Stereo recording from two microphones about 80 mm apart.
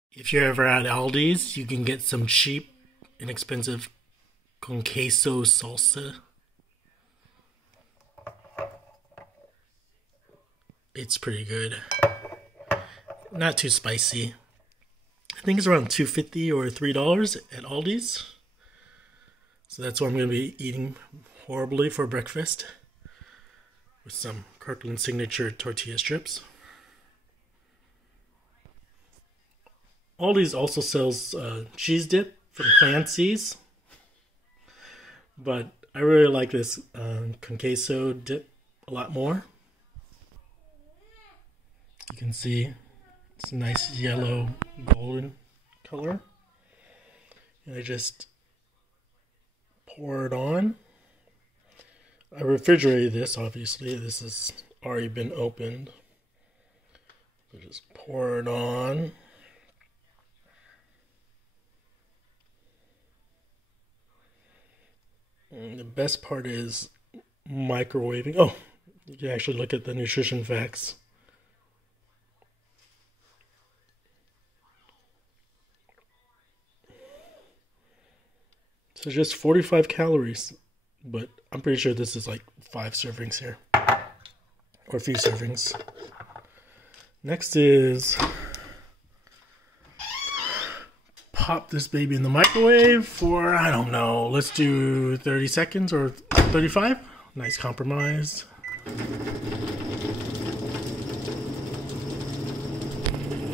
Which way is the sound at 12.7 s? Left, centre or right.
Centre.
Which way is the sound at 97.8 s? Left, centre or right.
Centre.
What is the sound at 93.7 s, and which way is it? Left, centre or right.
Speech, centre.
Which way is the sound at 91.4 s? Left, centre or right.
Centre.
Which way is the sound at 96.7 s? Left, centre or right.
Centre.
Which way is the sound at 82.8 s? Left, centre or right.
Centre.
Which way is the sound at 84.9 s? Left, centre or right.
Right.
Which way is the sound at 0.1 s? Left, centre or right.
Centre.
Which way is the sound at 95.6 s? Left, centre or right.
Centre.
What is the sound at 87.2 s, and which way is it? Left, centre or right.
Speech, right.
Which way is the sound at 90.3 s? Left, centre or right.
Right.